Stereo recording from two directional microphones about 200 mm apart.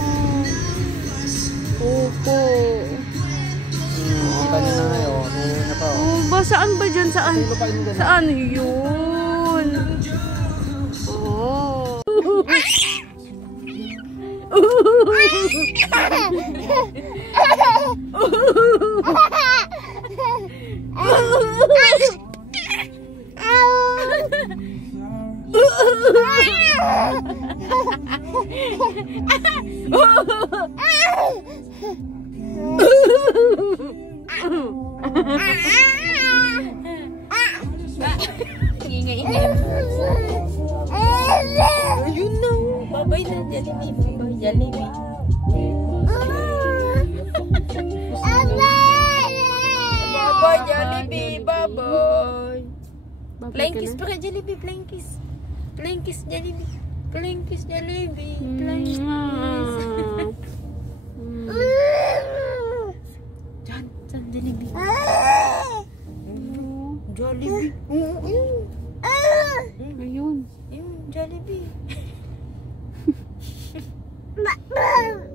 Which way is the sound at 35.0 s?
5° left (ahead or behind).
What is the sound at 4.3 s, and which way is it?
Music, 25° right (ahead or behind).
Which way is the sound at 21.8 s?
10° right (ahead or behind).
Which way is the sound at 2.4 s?
30° right (ahead or behind).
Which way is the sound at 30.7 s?
15° left (ahead or behind).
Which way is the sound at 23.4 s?
20° right (ahead or behind).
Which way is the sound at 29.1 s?
35° left (ahead or behind).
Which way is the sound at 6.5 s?
10° right (ahead or behind).